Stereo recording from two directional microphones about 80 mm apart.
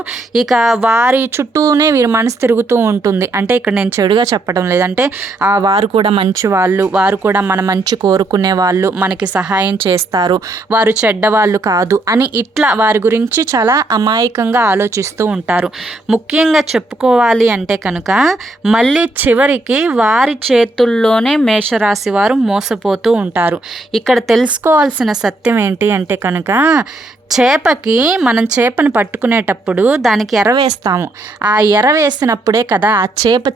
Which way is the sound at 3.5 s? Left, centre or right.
Centre.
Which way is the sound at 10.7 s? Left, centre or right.
Centre.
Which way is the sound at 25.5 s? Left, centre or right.
Right.